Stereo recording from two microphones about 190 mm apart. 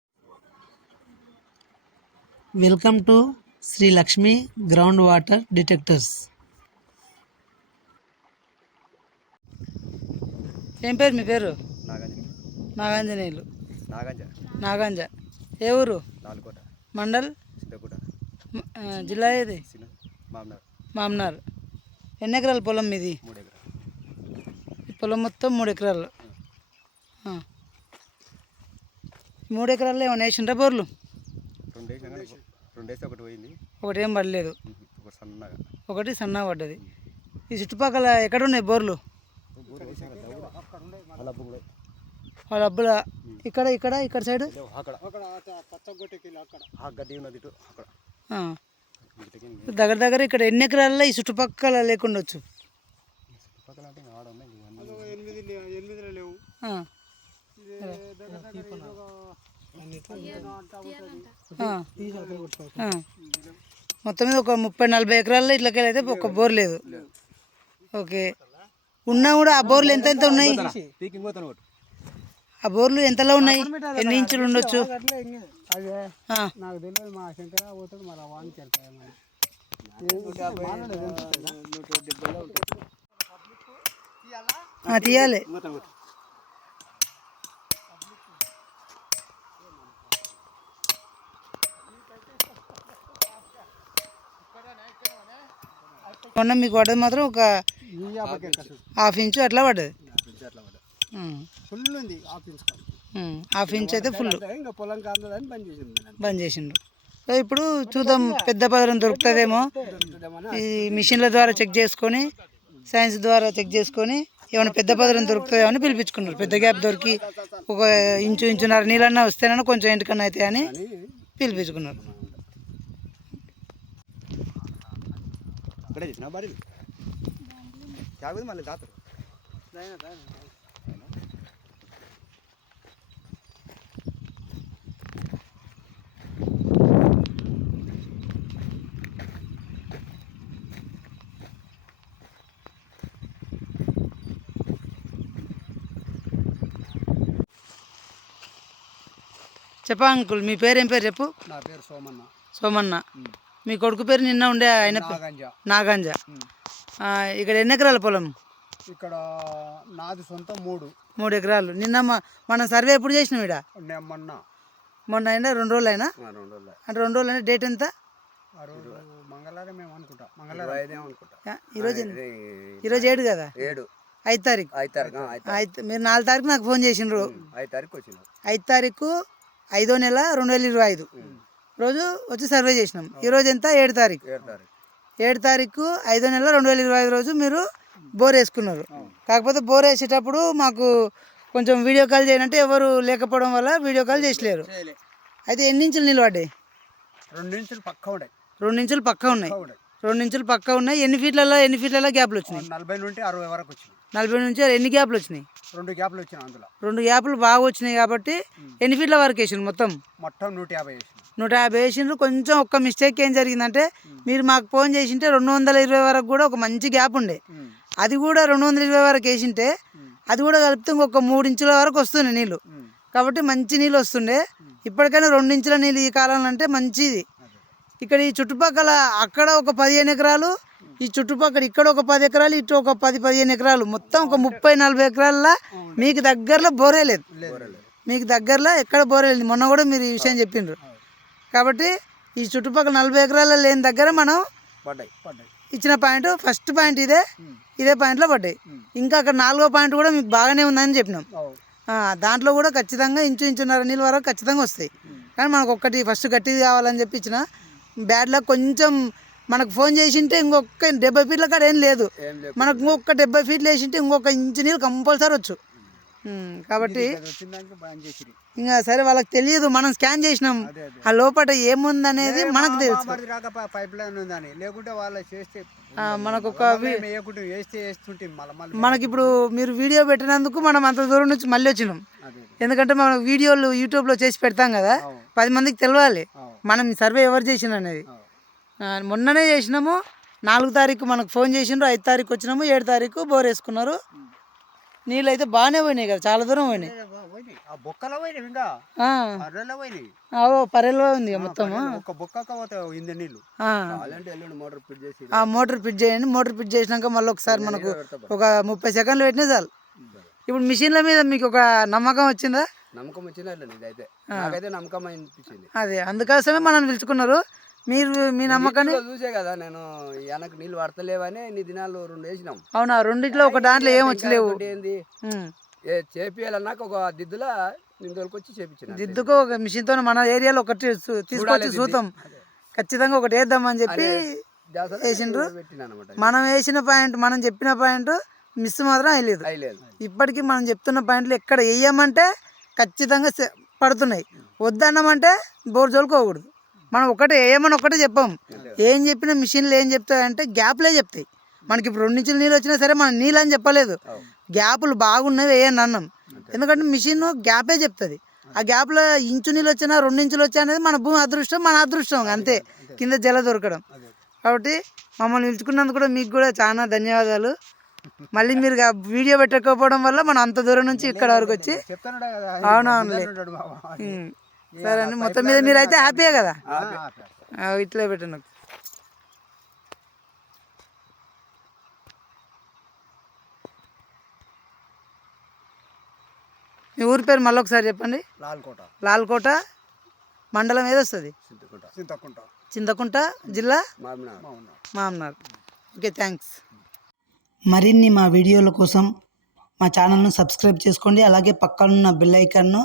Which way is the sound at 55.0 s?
50° right (ahead or behind).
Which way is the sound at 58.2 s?
30° right (ahead or behind).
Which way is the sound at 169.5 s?
15° left (ahead or behind).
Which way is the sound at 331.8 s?
10° left (ahead or behind).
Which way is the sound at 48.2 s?
10° right (ahead or behind).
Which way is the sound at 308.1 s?
15° right (ahead or behind).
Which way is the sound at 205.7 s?
20° left (ahead or behind).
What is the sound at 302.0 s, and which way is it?
Speech, 15° left (ahead or behind).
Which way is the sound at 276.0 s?
10° right (ahead or behind).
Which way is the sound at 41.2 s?
25° left (ahead or behind).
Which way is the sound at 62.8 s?
10° right (ahead or behind).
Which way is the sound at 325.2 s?
10° left (ahead or behind).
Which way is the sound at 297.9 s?
5° left (ahead or behind).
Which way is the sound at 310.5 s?
5° right (ahead or behind).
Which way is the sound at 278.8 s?
10° right (ahead or behind).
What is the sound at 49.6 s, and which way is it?
Speech, 10° right (ahead or behind).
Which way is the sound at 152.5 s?
5° right (ahead or behind).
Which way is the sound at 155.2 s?
20° left (ahead or behind).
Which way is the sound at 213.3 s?
10° right (ahead or behind).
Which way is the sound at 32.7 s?
Centre (ahead or behind).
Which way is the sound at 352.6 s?
25° right (ahead or behind).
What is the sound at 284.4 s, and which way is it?
Speech, centre (ahead or behind).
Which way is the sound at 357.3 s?
25° right (ahead or behind).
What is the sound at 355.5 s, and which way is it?
Speech, 15° right (ahead or behind).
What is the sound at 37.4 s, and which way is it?
Speech, 15° right (ahead or behind).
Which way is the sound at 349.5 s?
20° right (ahead or behind).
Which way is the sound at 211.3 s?
10° right (ahead or behind).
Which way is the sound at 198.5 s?
10° right (ahead or behind).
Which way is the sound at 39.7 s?
35° left (ahead or behind).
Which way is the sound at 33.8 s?
10° right (ahead or behind).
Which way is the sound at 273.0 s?
20° left (ahead or behind).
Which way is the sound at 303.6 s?
10° right (ahead or behind).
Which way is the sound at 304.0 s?
20° right (ahead or behind).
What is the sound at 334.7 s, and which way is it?
Speech, 10° right (ahead or behind).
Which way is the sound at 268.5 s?
15° right (ahead or behind).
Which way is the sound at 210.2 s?
15° left (ahead or behind).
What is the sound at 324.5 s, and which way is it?
Speech, 10° right (ahead or behind).